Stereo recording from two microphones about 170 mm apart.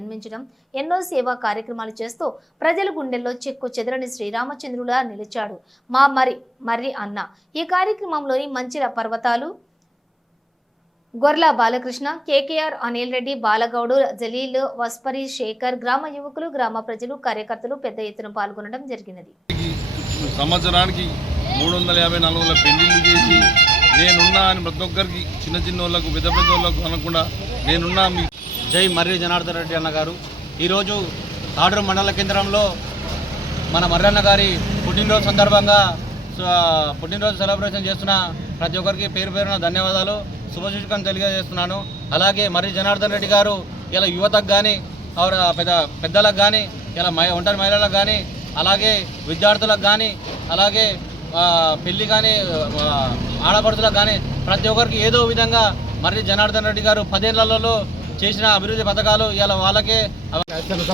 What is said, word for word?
జన్మించడం ఎన్నో సేవా కార్యక్రమాలు చేస్తూ ప్రజల గుండెల్లో చెక్కు చెదరని శ్రీరామచంద్రులా నిలిచాడు మా మరి మర్రి అన్న. ఈ కార్యక్రమంలోని మంచిర పర్వతాలు గొర్ల బాలకృష్ణ, కేకేఆర్, అనిల్ రెడ్డి, బాలగౌడు, జలీల్, వస్పరి, శేఖర్, గ్రామ యువకులు, గ్రామ ప్రజలు, కార్యకర్తలు పెద్ద ఎత్తున పాల్గొనడం జరిగినది. సంవత్సరానికి మూడు వందల యాభై నాలుగు వందల పెళ్లిళ్ళు చేసి నేనున్నా అని ప్రతి ఒక్కరికి చిన్న చిన్న వాళ్ళకు పెద్ద పెద్ద వాళ్ళకు అనకుండా నేనున్నా మీ జై మర్రి జనార్దన్ రెడ్డి అన్న గారు. ఈరోజు తాడూరు మండల కేంద్రంలో మన మర్రన్న గారి పుట్టినరోజు సందర్భంగా పుట్టినరోజు సెలబ్రేషన్ చేస్తున్న ప్రతి ఒక్కరికి పేరు పేరున ధన్యవాదాలు శుభసూచకం తెలియజేస్తున్నాను. అలాగే మర్రి జనార్దన్ రెడ్డి గారు ఇలా యువతకు కానీ పెద్ద పెద్దలకు కానీ ఇలా ఒంటరి మహిళలకు కానీ అలాగే విద్యార్థులకు కానీ అలాగే పెళ్లి కానీ ఆడపడుతులకు కానీ ప్రతి ఒక్కరికి ఏదో విధంగా మర్రి జనార్దన్ రెడ్డి గారు పదేళ్లలో చేసిన అభివృద్ధి పథకాలు ఇలా వాళ్ళకే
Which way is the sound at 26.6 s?
5° left (ahead or behind).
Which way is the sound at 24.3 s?
5° left (ahead or behind).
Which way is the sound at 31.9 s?
20° left (ahead or behind).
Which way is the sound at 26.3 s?
15° right (ahead or behind).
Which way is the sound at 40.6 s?
15° left (ahead or behind).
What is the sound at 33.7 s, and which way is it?
Speech, 20° left (ahead or behind).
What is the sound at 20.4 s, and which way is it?
Speech, centre (ahead or behind).